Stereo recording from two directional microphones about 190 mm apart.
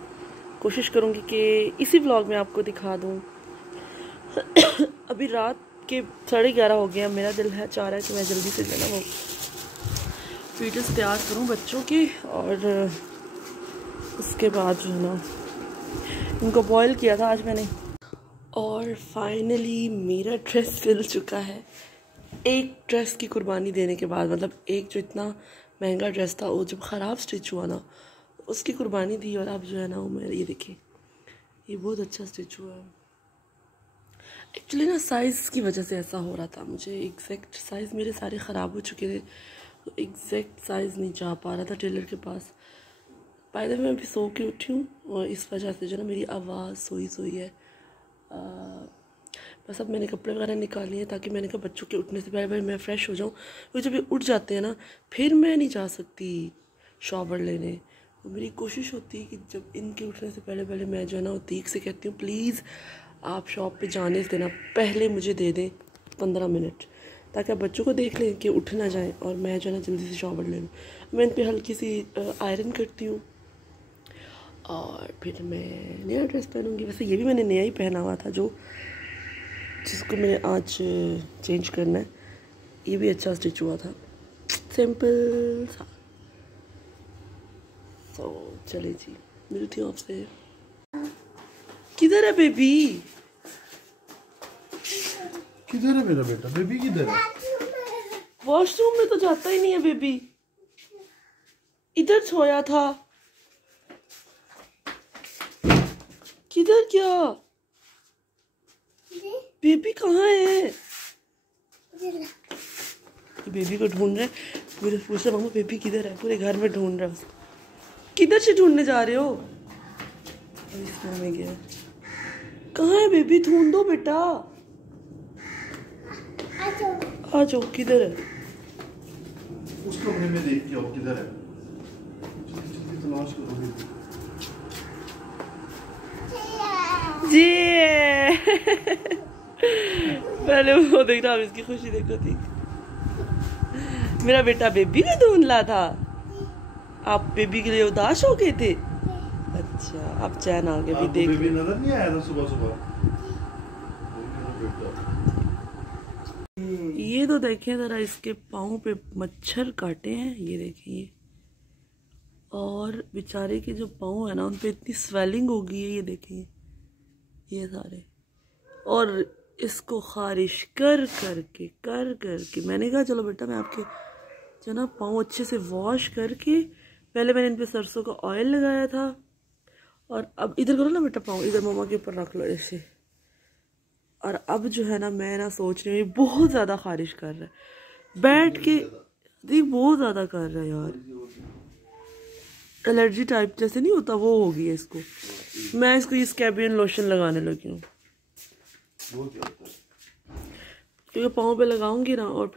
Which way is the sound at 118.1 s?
5° right (ahead or behind).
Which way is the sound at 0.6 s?
10° right (ahead or behind).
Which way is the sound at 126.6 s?
10° right (ahead or behind).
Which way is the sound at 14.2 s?
10° right (ahead or behind).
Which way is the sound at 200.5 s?
10° right (ahead or behind).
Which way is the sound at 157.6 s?
10° right (ahead or behind).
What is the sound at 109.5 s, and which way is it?
Speech, centre (ahead or behind).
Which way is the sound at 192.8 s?
15° right (ahead or behind).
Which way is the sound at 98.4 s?
5° right (ahead or behind).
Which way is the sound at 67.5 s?
10° left (ahead or behind).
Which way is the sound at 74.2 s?
5° left (ahead or behind).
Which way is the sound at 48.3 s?
15° right (ahead or behind).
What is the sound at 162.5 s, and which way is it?
Speech, 5° right (ahead or behind).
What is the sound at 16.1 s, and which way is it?
Speech, 10° right (ahead or behind).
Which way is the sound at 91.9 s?
5° right (ahead or behind).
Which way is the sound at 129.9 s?
40° right (ahead or behind).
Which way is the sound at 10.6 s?
Centre (ahead or behind).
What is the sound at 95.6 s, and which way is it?
Speech, 50° right (ahead or behind).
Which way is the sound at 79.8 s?
15° right (ahead or behind).